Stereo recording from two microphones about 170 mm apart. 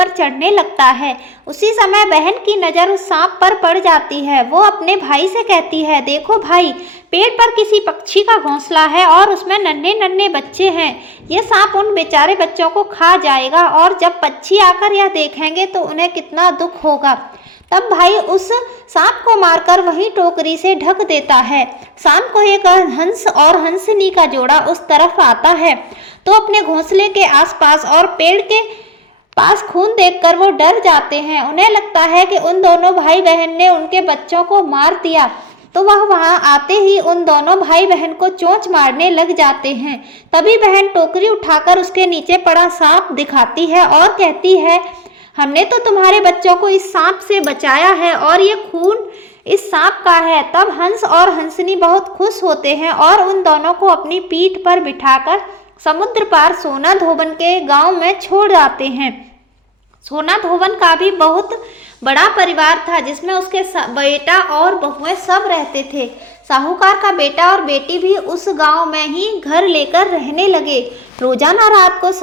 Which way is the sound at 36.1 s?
20° right (ahead or behind).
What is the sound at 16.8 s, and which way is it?
A woman's voice, 20° right (ahead or behind).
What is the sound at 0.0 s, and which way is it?
A woman's voice, 10° right (ahead or behind).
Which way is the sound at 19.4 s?
20° right (ahead or behind).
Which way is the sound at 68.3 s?
15° right (ahead or behind).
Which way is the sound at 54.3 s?
15° right (ahead or behind).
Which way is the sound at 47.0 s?
10° right (ahead or behind).